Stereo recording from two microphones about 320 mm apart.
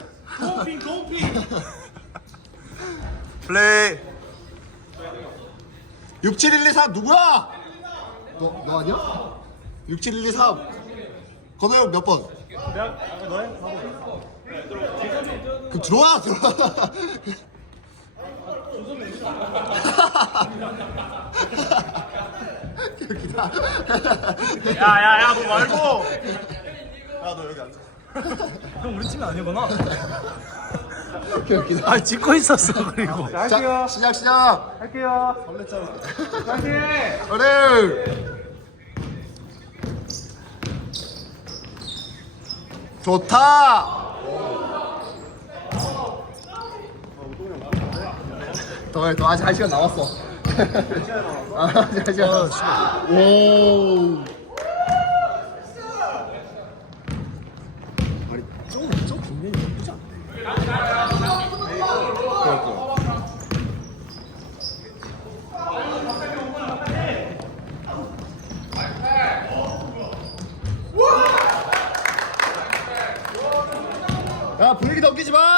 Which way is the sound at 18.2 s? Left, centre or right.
Right.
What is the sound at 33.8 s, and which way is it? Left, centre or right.
A man's voice, centre.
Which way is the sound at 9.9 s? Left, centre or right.
Centre.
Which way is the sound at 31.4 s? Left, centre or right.
Centre.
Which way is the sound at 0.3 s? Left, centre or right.
Centre.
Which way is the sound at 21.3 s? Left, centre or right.
Centre.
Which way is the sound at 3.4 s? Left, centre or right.
Centre.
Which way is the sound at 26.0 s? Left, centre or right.
Centre.